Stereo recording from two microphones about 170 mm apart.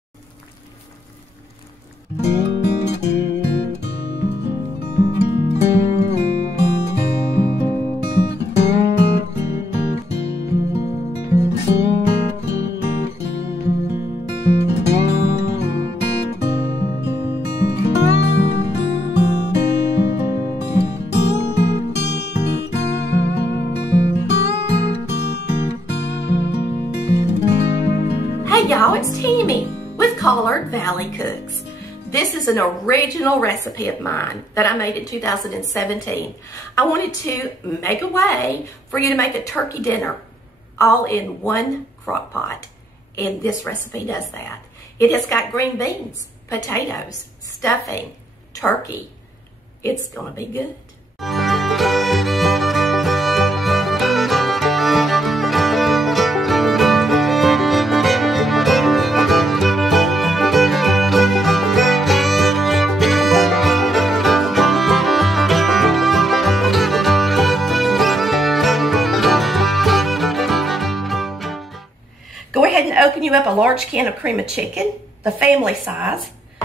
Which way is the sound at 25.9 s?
90° left.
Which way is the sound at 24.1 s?
90° left.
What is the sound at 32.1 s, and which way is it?
A woman's voice, 20° left (ahead or behind).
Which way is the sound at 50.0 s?
15° left (ahead or behind).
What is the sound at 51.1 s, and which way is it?
Music, centre (ahead or behind).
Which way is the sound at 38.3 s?
20° left (ahead or behind).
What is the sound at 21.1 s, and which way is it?
Music, 90° left.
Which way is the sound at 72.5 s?
5° right (ahead or behind).